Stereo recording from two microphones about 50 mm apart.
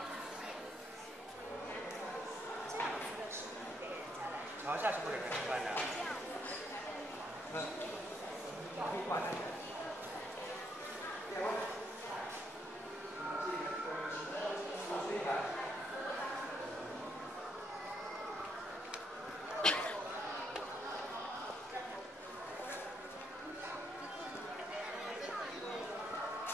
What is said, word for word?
朝下是不给人吃饭的。嗯。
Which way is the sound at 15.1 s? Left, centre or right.
Centre.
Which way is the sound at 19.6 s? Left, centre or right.
Left.